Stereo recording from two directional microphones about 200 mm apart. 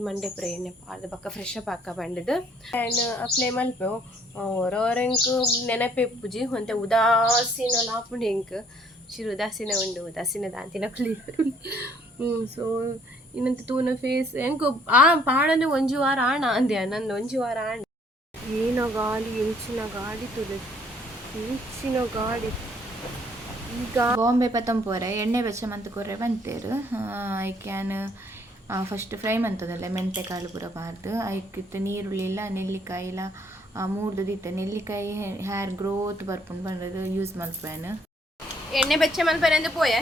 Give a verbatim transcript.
Monday prayer ಪಾದ ಪಕ್ಕ fresh up ಹಾಕ ಬಂದಿದ್ದು ಆ್ಯಂಡ್ ಅಪ್ಲೈ ಮಲ್ಪೆವು ಓರೋರೆಂಕ್ ನೆನಪೆಪ್ಪುಜಿ ಒಂತೆ ಉದಾಸೀನ ಲಾಪುಂಡು ಎಂಕ್ ಚಿರು ಉದಾಸೀನ ಉಂಡು ಉದಾಸೀನ ದಾಂತಿನ ಕ್ಲಿಯರ್ ಸೊ ಇನ್ನಂತ ತೂನ ಫೇಸ್ ಎಂಕ್ ಆ ಪಾಡನೆ ಒಂಜಿ ವಾರ ಆಣ ಅಂದೆ ನಂದು ಒಂಜಿ ವಾರ ಆಣ ಏನ ಗಾಳಿ ಎಂಚಿನ ಗಾಳಿ ತುಳು ಎಂಚಿನ ಗಾಳಿ ಈಗ ಬಾಂಬೆ ಪತ್ತಂಪೋರೆ ಎಣ್ಣೆ ಬೆಚ್ಚ month ಕೊರ್ರೆ ಬಂತೇರು I can first fry ಮಂತದಲ್ಲ ಮೆಂತೆ ಕಾಳು ಪೂರ ಬಾರ್ದು ಐಕಿತ್ತು ನೀರುಳ್ಳಿ ಇಲ್ಲ ನೆಲ್ಲಿಕಾಯಿ ಇಲ್ಲ ಮೂರ್ದು ದಿತ್ತ ನೆಲ್ಲಿಕಾಯಿ ಹೇರ್ ಗ್ರೋತ್ ಬರ್ಪುಂಡು ಬಂದದ್ದು ಯೂಸ್ ಮಲ್ಪೇನು ಎಣ್ಣೆ ಬೆಚ್ಚ ಮಲ್ಪೇನೆ ಅಂದು ಪೋಯ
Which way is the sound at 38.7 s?
Centre (ahead or behind).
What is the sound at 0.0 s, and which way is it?
Speech, centre (ahead or behind).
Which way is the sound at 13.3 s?
5° right (ahead or behind).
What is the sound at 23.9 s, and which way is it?
A woman's voice, 15° right (ahead or behind).